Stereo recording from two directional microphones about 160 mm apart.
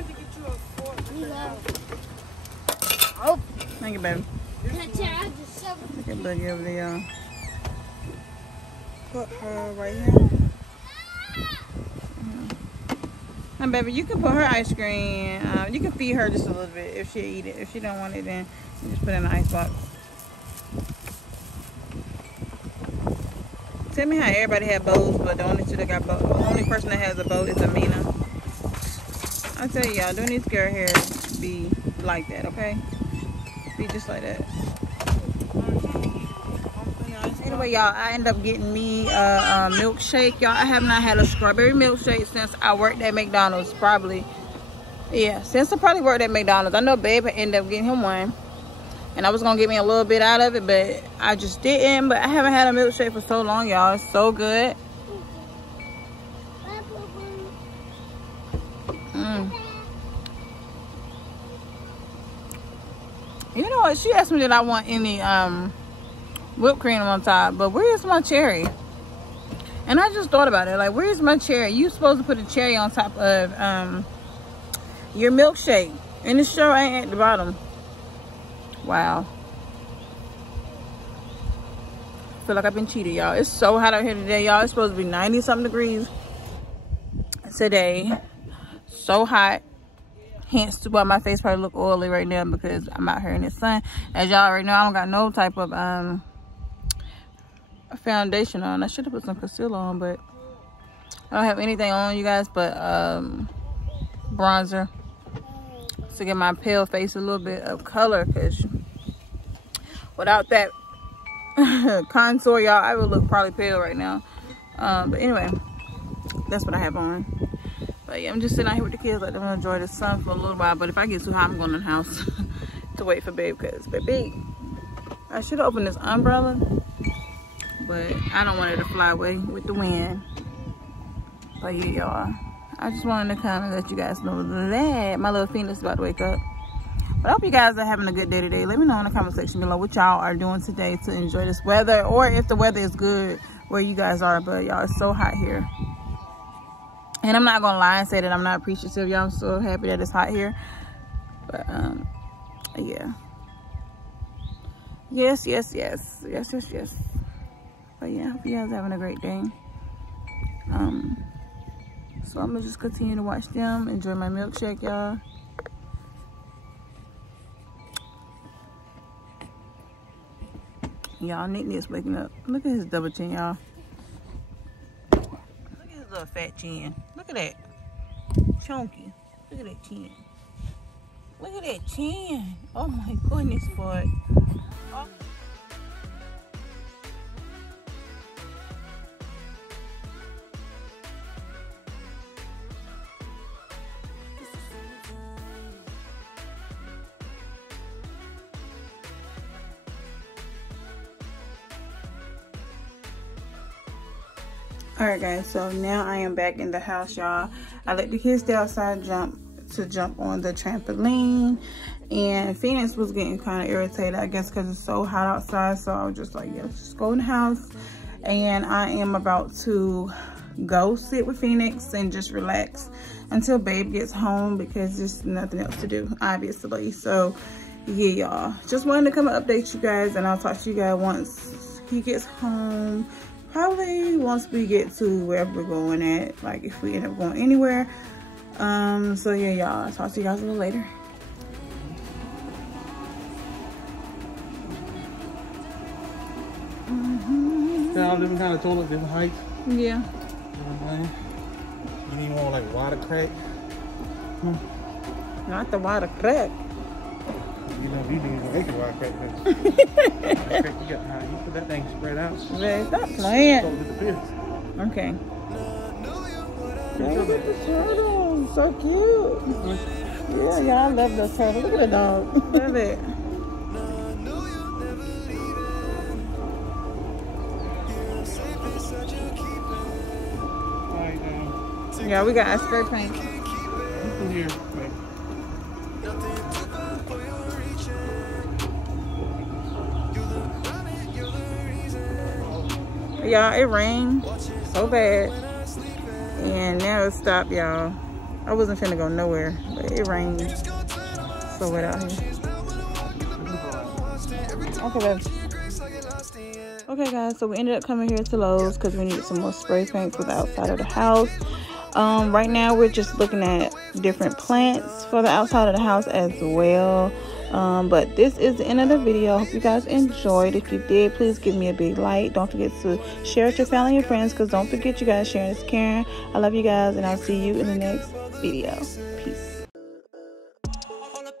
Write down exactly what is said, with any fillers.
Oh, thank you, baby. Look at Boogie over there, y'all. Put her right here. Mm-hmm. And baby, you can put her ice cream. Uh, you can feed her just a little bit if she eat it. If she don't want it, then you just put it in the ice box. Tell me how everybody had bows, but the only two that got bows, the only person that has a bow is Amina. I tell y'all, don't need girl hair be like that, okay? Be just like that. Anyway, y'all, I ended up getting me a, a milkshake. Y'all, I have not had a strawberry milkshake since I worked at McDonald's. Probably, yeah, since I probably worked at McDonald's. I know Babe ended up getting him one. And I was going to get me a little bit out of it, but I just didn't. But I haven't had a milkshake for so long, y'all. It's so good. Mm. You know what? She asked me that I want any um, whipped cream on top. But where's my cherry? And I just thought about it. Like, where's my cherry? You're supposed to put a cherry on top of um, your milkshake. And it sure ain't at the bottom. Wow. I feel like I've been cheated, y'all. It's so hot out here today, y'all. It's supposed to be ninety something degrees today. So hot. Hence why my face probably look oily right now, because I'm out here in the sun. As y'all already know, I don't got no type of um foundation on. I should have put some concealer on, but I don't have anything on, you guys, but um bronzer to get my pale face a little bit of color, because without that contour, y'all, I would look probably pale right now. Um, but anyway, that's what I have on. But yeah, I'm just sitting out here with the kids, let them enjoy the sun for a little while. But if I get too hot, I'm going in the house to wait for Babe, because baby, I should have opened this umbrella, but I don't want it to fly away with the wind. But yeah, y'all, I just wanted to come and let you guys know that my little Phoenix is about to wake up. But I hope you guys are having a good day today. Let me know in the comment section below what y'all are doing today to enjoy this weather, or if the weather is good where you guys are. But y'all, it's so hot here. And I'm not gonna lie and say that I'm not appreciative, y'all. I'm so happy that it's hot here. But um yeah. Yes, yes, yes. Yes, yes, yes. But yeah, I hope you guys are having a great day. Um So I'm gonna just continue to watch them, enjoy my milkshake, y'all. Y'all, Nick Nick's waking up. Look at his double chin, y'all. Look at his little fat chin. Look at that. Chunky. Look at that chin. Look at that chin. Oh my goodness, boy. Oh. Alright guys, so now I am back in the house, y'all. I let the kids stay outside jump to jump on the trampoline, and Phoenix was getting kind of irritated, I guess because it's so hot outside. So I was just like, yeah, let's just go in the house. And I am about to go sit with Phoenix and just relax until Babe gets home, because there's nothing else to do, obviously. So yeah, y'all, just wanted to come and update you guys, and I'll talk to you guys once he gets home. Probably once we get to wherever we're going at, like if we end up going anywhere. Um, so yeah, y'all, I'll talk to you guys a little later. Mm-hmm. Got all different kind of toilets, different heights. Yeah. You know what I'm saying? You need more like water crack. Hmm. Not the water crack. You know, if you need to make a water crack, water crack you got high. You put that thing spread out. Man, stop playing. Okay. Look at the turtle. So cute. Yeah, y'all, I love the turtle. Look at the dog. Love it. Yeah, we got our spray paint. Here, wait. Y'all, it rained so bad, and now it stopped, y'all. I wasn't finna go nowhere, but it rained so wet out here. Okay, baby. Okay, guys, so we ended up coming here to Lowe's because we needed some more spray paint for the outside of the house. Um, right now, we're just looking at different plants for the outside of the house as well. Um, but this is the end of the video. I hope you guys enjoyed. If you did, please give me a big like. Don't forget to share it with your family and your friends, because don't forget, you guys, sharing is caring. I love you guys, and I'll see you in the next video. Peace.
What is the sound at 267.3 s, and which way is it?
Speech, 30° left (ahead or behind).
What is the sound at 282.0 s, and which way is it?
Speech, centre (ahead or behind).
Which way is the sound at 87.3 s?
15° right (ahead or behind).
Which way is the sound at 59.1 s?
10° right (ahead or behind).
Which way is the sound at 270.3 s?
20° left (ahead or behind).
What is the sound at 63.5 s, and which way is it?
A man's voice, 15° right (ahead or behind).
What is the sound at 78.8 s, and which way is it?
Speech, 10° right (ahead or behind).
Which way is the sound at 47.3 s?
5° right (ahead or behind).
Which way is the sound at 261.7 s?
15° left (ahead or behind).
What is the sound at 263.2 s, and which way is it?
Speech, 15° right (ahead or behind).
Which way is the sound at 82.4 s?
10° right (ahead or behind).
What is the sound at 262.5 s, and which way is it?
Speech, centre (ahead or behind).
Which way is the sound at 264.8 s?
5° right (ahead or behind).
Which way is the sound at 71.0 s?
10° right (ahead or behind).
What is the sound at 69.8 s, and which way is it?
A man's voice, 5° right (ahead or behind).